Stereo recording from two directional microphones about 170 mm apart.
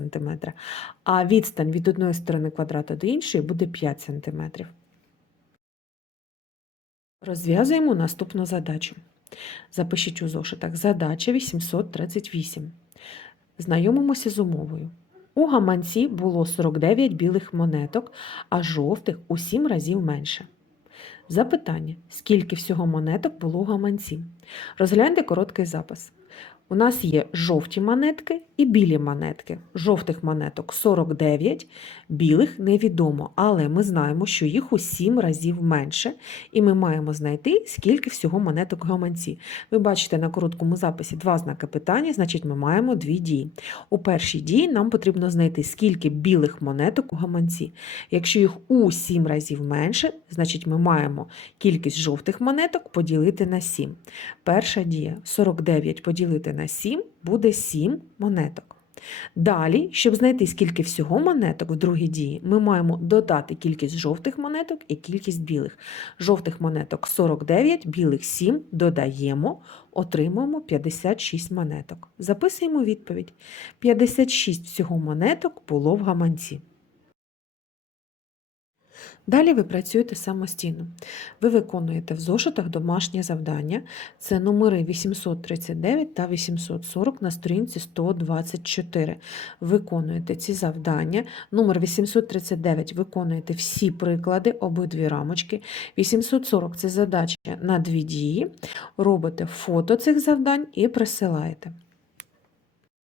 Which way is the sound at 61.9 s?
45° left (ahead or behind).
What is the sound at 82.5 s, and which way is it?
Speech, 35° left (ahead or behind).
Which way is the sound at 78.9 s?
50° left (ahead or behind).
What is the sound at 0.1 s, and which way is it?
Speech, 40° left (ahead or behind).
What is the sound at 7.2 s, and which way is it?
A woman's voice, 35° left (ahead or behind).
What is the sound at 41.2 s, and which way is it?
Speech, 40° left (ahead or behind).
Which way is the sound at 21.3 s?
30° left (ahead or behind).